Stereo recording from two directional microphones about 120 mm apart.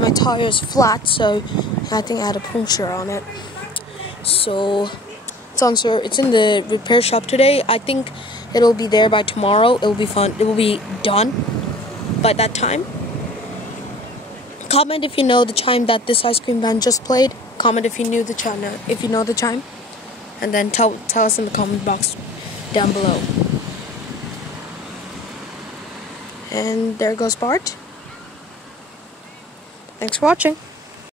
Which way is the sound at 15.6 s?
50° left (ahead or behind).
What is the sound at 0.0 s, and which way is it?
Speech, 35° left (ahead or behind).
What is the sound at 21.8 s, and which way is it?
Speech, 90° left.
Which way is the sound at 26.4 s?
30° left (ahead or behind).